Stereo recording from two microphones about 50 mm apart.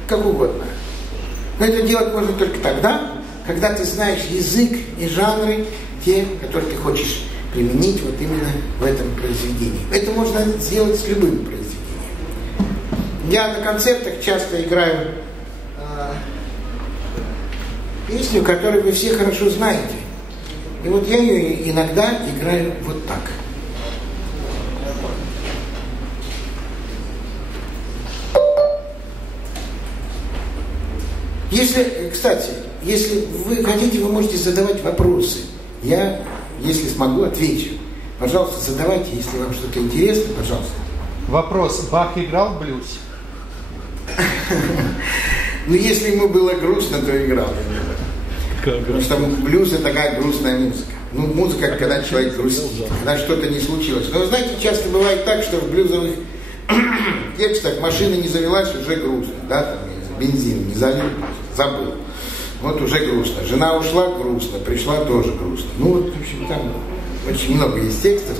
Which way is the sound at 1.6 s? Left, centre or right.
Left.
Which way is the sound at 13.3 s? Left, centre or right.
Left.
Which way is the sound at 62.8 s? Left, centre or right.
Left.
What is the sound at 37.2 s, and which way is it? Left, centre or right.
A man's voice, left.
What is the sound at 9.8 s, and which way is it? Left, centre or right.
A woman's voice, left.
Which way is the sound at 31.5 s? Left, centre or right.
Left.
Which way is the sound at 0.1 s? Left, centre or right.
Left.